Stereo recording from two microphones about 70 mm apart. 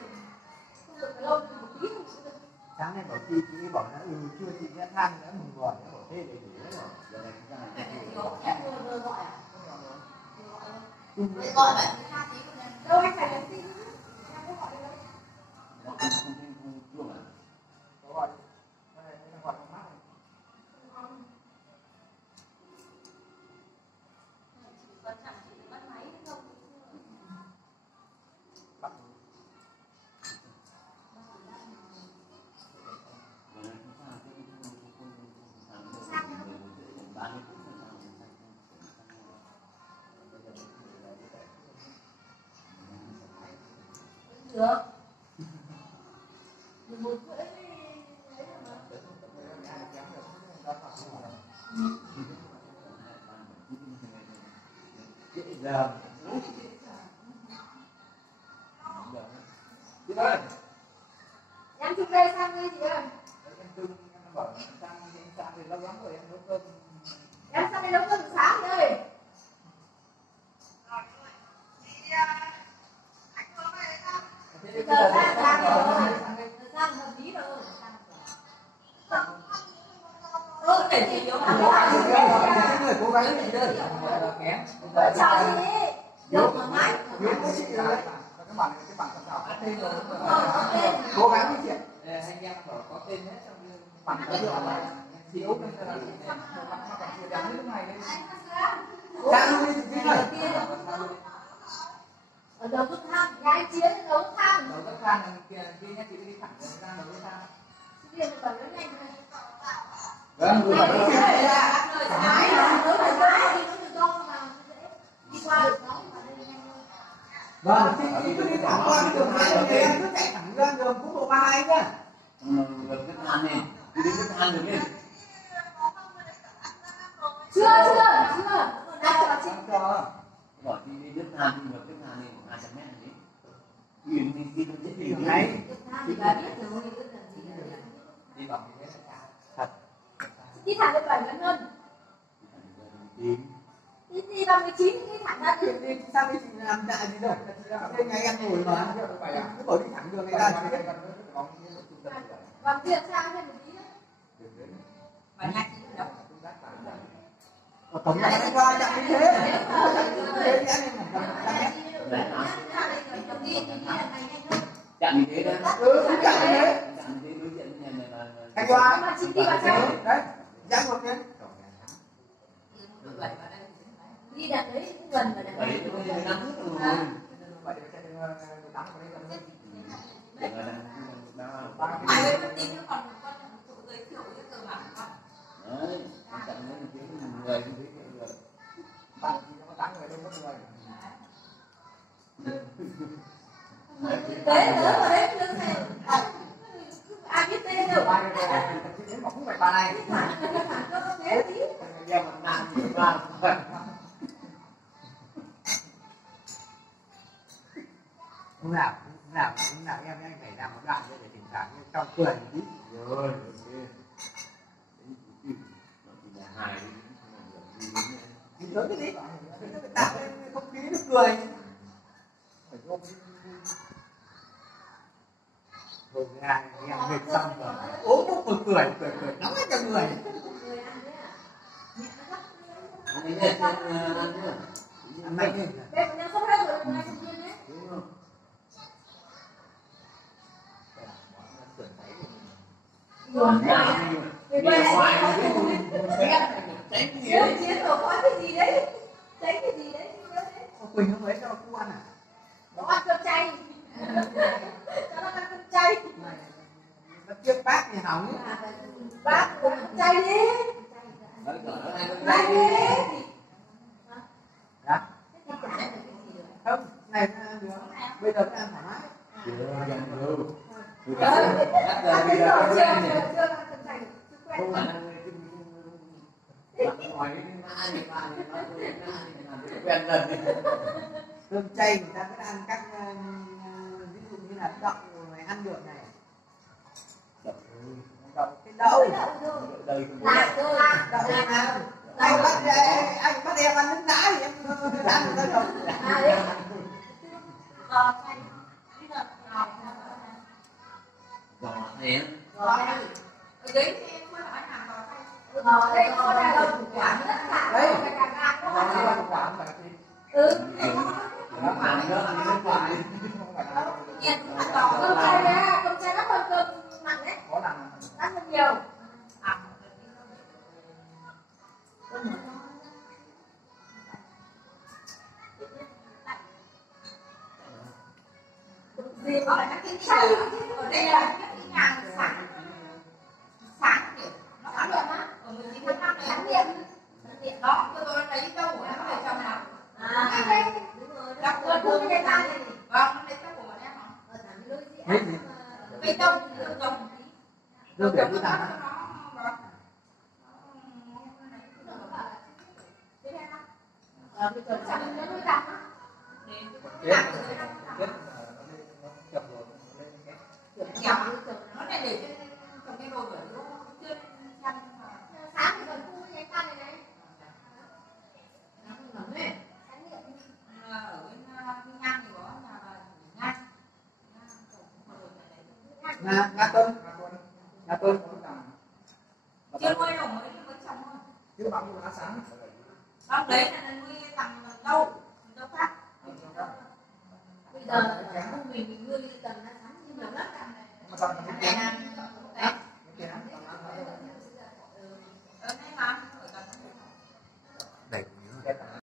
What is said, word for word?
Sáng nay bảo Chi chị bảo là ừ chưa chị sẽ than nữa mừng gọi nó bảo thế để gửi rồi. Giờ này chúng ta này vừa gọi à? Vừa gọi bạn tha tí của mình. Đâu anh phải nhắn tin. Em có gọi đâu. Không không à? Có gọi. Đây là gọi trong mắt này. Quan trọng chỉ bắt máy không? Bắt. Được. Mình một rưỡi đấy là mà. Dễ dàng. Chị ơi. Em chụp đây sang đây chị ơi. Em tư em bảo sang sang thì lâu lắm rồi em nấu cơm. Em sang đây nấu cơm sáng chị ơi. Giờ ra sang rồi, sang hợp lý rồi. Ừ, để chị Hiếu làm rồi. Cố gắng chị ơi. Kém. Chào chị. Hiếu mà mãi. Hiếu với chị là các bạn cái bản tham khảo có tên rồi. Cố gắng đi chị. Anh em bảo có tên hết trong bản tham khảo là Hiếu nên là mặt mặt chị đẹp nhất lúc này đây. Sang luôn đi chị ơi. Ở đầu bức thang, gái chiến thì đầu bức thang. Đầu bức thang là kia kia nhá, chị đi thẳng ra đầu bức thang. Chị đi vào nó nhanh thôi. Vâng, vừa vào. Cái là lời trái là nếu phải trái thì nó tự do mà dễ đi qua được nó mà đây nhanh hơn. Vâng, chị cứ đi thẳng qua cái đường hai thì em cứ chạy thẳng ra đường quốc lộ ba hai nhá. Ừ, gần cái thang này, đi đến cái thang rồi đi. Chưa chưa chưa. Đã cho chị. Bỏ đi đi đất thang đi vào cái thang này khoảng hai trăm mét đấy. Điền đi đi nó dễ đi đấy. Chị đã biết rồi thì rất là gì rồi. Đi bằng cái thế là thật. Đi thẳng lên bảy gần hơn. Đi. Đi đi bằng mười chín đi thẳng ra đi. Đi sao đi chị làm đại gì đâu. Đây ngày em ngồi mà. Cứ bỏ đi thẳng đường này ra. Bằng tiền sang thêm một tí nữa. Bảy hai chín đâu. Ở tổng này nó qua chạm như thế. Thế thì anh chạm như thế đó. Ừ, cũng chạm như thế. Chạm như thế đối diện này là anh qua. Mà chị đi vào trong. Đấy, dám một nhé. Đi đặt đấy cũng gần và đặt đấy. Đấy, nó nắng rồi. Vậy thì sẽ nắng vào đây gần hơn. Ai ơi, tin nó còn con chủ giới thiệu cái cơ bản con. Đấy, quan trọng là kiếm người như thế rồi. Bạn thì nó có tám người đâu có người. Đấy, nữa mà đấy, lên xe. Ai biết tên đâu. Chứ mà không phải bà này. Nó có thế tí. Giờ mặt nạ thì bà. Hôm nào, hôm nào, hôm nào em với anh phải làm một đoạn để thỉnh thoảng trong cười một tí. Rồi, ok. thì lớn cái gì nó phải tạo lên không khí nó cười phải ôm hồi ngày em mệt xong rồi ốm một cười cười cười cười nóng hết cả người anh ấy ăn nữa ăn mạnh đi đấy nó không hết rồi này đấy đúng không buồn đấy về quay lại tránh nhiều chiến rồi có cái gì đấy tránh cái gì đấy Quỳnh không lấy cho cô ăn à nó ăn cơm chay cho nó ăn cơm chay nó tiếc bác thì hỏng bác cũng ăn chay đi chay đi dạ không này bây giờ cái ăn thoải mái chưa ăn được ăn cái rồi chưa chưa ăn cơm chay không ăn ngoài cái thì mà thì nó quen dần đi cơm chay người ta vẫn ăn các ví dụ như là đậu này ăn được này đậu cái đậu đậu đậu nào anh bắt anh bắt em ăn nước đá thì em ăn được đâu giò thế giò ở đấy em có hỏi hàng giò xay giò đây có là đâu quả rất là đấy cả cả có là quả phải ừ nó ăn nữa ăn nước quả nhiệt là giò cơm chay ra cơm chay rất hơn cơm mặn đấy có làm rất là nhiều à gì mà lại cái chay ở đây là cái nhà sáng sáng kiểu nó sáng điện á ở mình chỉ tháng năm này sáng điện sáng điện đó tôi tôi lấy đâu của em để trong nào à đây đọc tôi thương cái này vâng nó lấy đâu của bọn em không cây tông trồng tôi để cái nào ờ cái trồng chặt nó mới đặt á kéo nó này để trồng cái đồ bưởi nó chưa chăn sáng thì còn khu cái chăn này này nó không ngấm này sáng điện ở bên Minh An thì có nhà Nga Nga Nga Tuân Nga Tuân chưa nuôi đâu mới mới trồng thôi chứ bằng nó sáng không đấy là nuôi tầm đâu đâu khác bây giờ không mình mình nuôi tầm là sáng nhưng mà rất là cái này mà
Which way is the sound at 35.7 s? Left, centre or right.
Left.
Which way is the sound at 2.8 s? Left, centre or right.
Left.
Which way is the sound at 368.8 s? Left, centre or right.
Left.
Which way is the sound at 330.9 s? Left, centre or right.
Left.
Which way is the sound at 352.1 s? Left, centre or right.
Left.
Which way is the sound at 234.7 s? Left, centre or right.
Left.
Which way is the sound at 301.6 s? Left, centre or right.
Left.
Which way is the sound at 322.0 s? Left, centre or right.
Left.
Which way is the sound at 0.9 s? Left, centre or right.
Left.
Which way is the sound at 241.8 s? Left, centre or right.
Left.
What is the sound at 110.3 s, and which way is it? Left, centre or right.
Speech, left.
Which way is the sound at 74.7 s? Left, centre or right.
Left.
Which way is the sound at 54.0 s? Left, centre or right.
Left.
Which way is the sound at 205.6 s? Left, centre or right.
Left.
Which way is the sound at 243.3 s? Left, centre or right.
Left.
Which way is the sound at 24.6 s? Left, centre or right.
Left.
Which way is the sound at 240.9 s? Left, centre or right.
Left.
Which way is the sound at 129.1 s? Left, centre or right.
Left.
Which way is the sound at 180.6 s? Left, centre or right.
Left.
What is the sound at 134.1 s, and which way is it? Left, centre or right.
A man's voice, left.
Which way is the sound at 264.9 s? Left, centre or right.
Left.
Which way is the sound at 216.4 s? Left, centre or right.
Left.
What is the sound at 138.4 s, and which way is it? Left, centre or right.
A man's voice, left.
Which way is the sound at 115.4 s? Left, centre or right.
Left.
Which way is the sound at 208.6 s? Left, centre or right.
Left.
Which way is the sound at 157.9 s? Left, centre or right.
Left.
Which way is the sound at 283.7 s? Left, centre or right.
Left.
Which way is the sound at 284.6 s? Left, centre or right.
Left.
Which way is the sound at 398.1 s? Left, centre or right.
Left.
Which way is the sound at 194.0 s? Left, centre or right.
Left.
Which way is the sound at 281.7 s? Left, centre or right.
Left.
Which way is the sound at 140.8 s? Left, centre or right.
Left.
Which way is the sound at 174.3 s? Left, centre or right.
Left.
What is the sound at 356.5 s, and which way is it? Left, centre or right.
Music, left.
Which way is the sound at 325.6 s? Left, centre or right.
Left.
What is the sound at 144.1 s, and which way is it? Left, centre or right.
A woman's voice, left.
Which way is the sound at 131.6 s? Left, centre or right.
Left.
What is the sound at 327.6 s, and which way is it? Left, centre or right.
Music, left.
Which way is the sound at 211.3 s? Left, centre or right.
Left.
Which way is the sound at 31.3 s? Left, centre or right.
Left.